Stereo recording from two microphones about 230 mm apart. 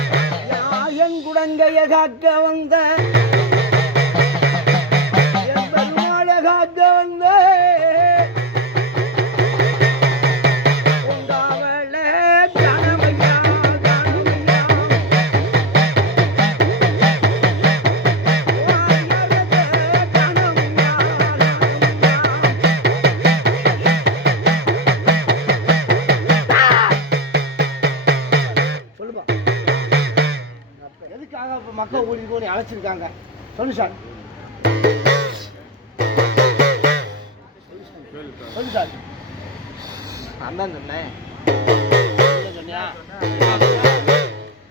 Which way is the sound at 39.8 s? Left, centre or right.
Centre.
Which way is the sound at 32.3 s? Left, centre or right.
Right.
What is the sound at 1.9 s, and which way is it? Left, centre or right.
Music, right.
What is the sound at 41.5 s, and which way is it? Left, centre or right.
Music, right.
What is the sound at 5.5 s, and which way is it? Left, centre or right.
Music, right.